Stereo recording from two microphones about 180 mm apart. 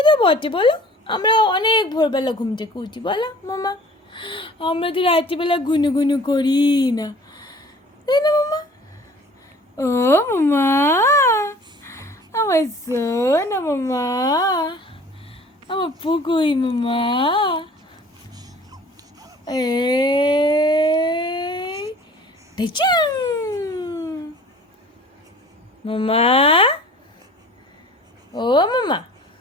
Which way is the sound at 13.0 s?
15° left (ahead or behind).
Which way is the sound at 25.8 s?
30° left (ahead or behind).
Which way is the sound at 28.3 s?
25° left (ahead or behind).